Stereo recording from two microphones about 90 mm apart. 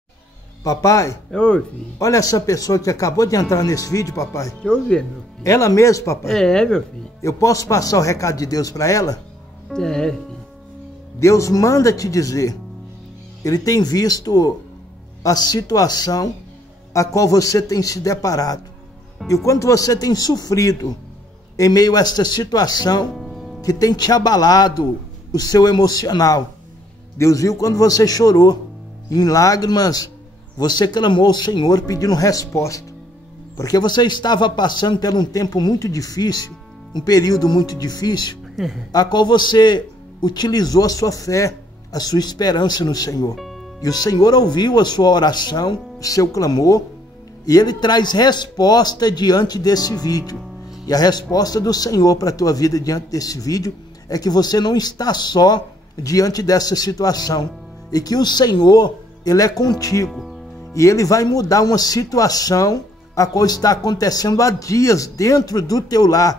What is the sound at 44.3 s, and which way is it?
A man's voice, 50° left (ahead or behind).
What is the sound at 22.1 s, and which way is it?
A man's voice, 50° left (ahead or behind).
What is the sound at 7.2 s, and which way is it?
Speech, 35° left (ahead or behind).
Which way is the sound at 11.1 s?
35° left (ahead or behind).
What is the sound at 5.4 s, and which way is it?
Speech, 35° left (ahead or behind).